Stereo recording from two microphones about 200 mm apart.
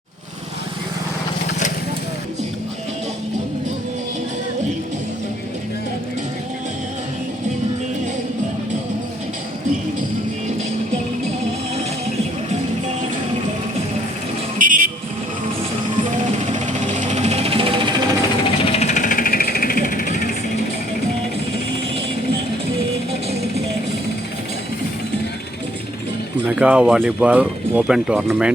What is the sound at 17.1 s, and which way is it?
Sewing machine, 35° right (ahead or behind).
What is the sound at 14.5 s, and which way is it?
Vehicle, 45° right (ahead or behind).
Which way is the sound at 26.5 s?
5° right (ahead or behind).